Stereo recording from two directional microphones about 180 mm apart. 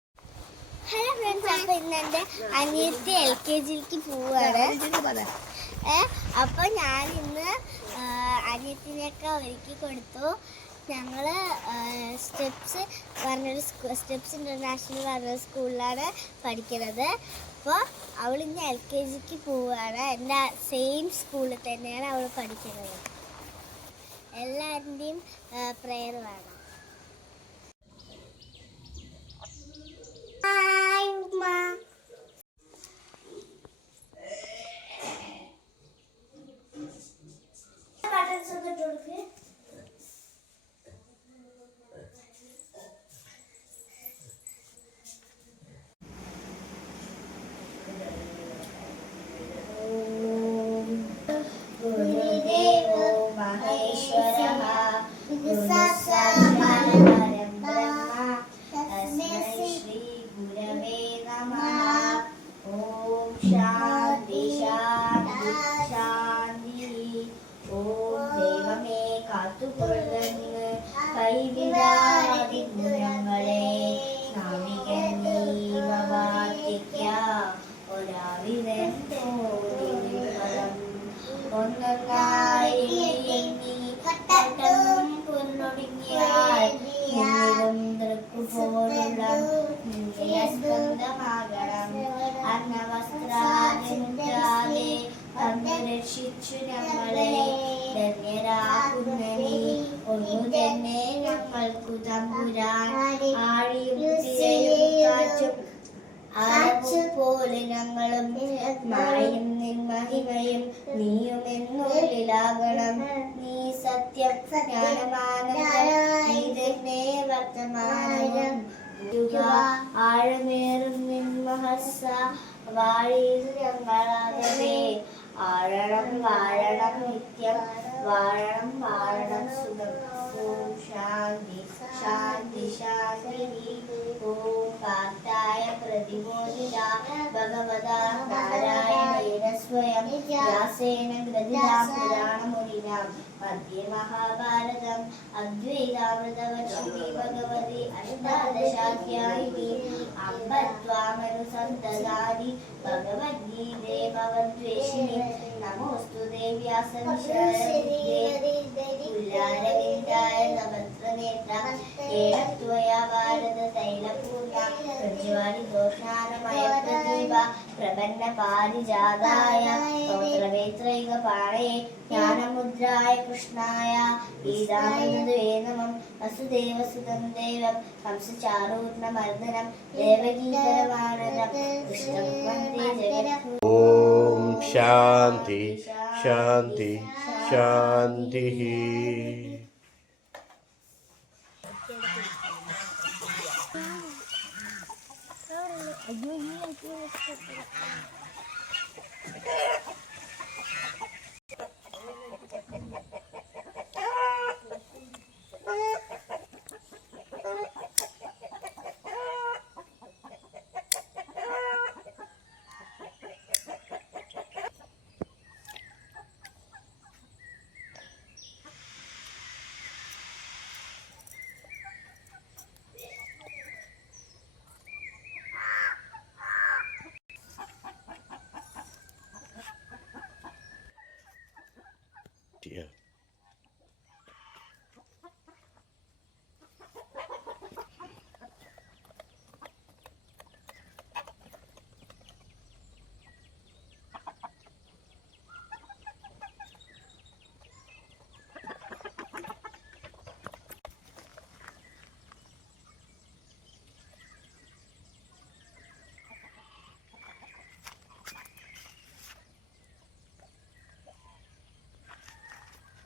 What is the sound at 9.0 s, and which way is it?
A child's voice, 10° right (ahead or behind).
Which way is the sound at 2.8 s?
5° right (ahead or behind).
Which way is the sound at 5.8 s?
20° right (ahead or behind).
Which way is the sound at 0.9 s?
5° right (ahead or behind).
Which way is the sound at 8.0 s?
10° right (ahead or behind).